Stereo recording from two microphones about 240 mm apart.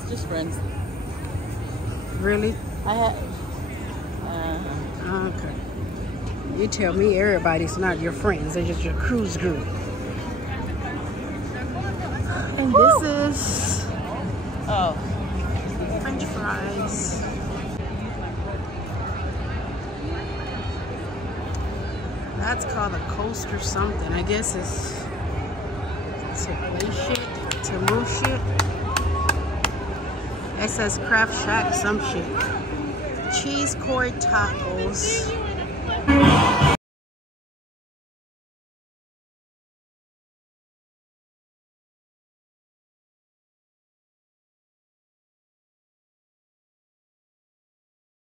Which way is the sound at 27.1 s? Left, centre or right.
Centre.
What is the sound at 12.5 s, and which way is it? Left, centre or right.
Speech, centre.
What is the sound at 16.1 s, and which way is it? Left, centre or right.
Vehicle, centre.